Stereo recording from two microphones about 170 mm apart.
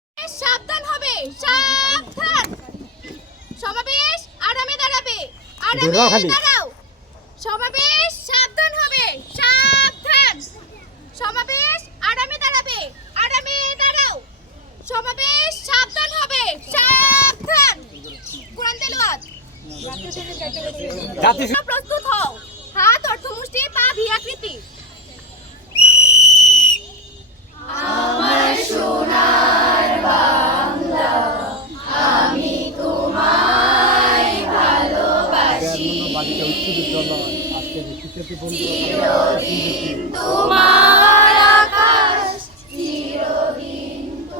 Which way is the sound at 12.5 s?
25° right (ahead or behind).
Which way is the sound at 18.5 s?
20° left (ahead or behind).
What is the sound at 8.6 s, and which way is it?
Child singing, 90° left.